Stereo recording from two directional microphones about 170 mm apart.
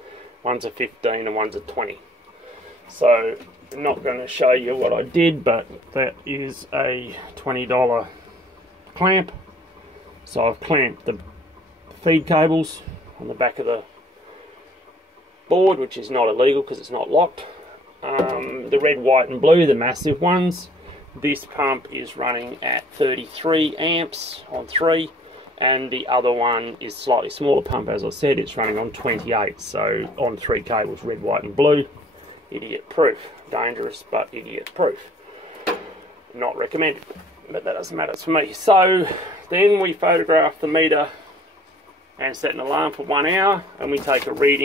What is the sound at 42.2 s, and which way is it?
Speech, 20° right (ahead or behind).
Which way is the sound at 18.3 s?
45° right (ahead or behind).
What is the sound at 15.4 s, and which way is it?
Speech, 30° right (ahead or behind).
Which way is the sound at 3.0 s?
45° right (ahead or behind).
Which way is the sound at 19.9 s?
25° right (ahead or behind).